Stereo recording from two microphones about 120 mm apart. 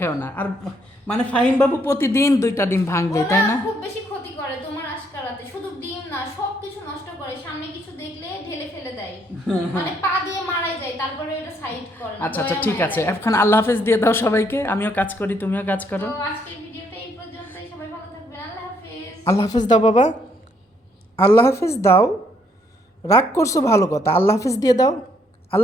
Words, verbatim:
খেও না। আর মানে ফাহিম বাবু প্রতিদিন দুইটা ডিম ভাঙবে, তাই না? খুব বেশি ক্ষতি করে তোমার আজকালাতে, শুধু ডিম না সবকিছু নষ্ট করে, সামনে কিছু দেখলে ঢেলে ফেলে দেয়, মানে পা দিয়ে মারাই যায়, তারপরে এটা সাইড করে। আচ্ছা আচ্ছা ঠিক আছে, এখন আল্লাহ হাফেজ দিয়ে দাও সবাইকে, আমিও কাজ করি তুমিও কাজ করো। তো আজকের ভিডিওটা এই পর্যন্তই, সবাই ভালো থাকবেন, আল্লাহ হাফেজ। আল্লাহ হাফেজ দাও বাবা, আল্লাহ হাফেজ দাও। রাগ করছো ভালো কথা, আল্লাহ হাফেজ দিয়ে দাও।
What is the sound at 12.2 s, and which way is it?
Speech, 15° left (ahead or behind).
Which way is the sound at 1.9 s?
20° left (ahead or behind).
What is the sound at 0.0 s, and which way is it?
Speech, 15° left (ahead or behind).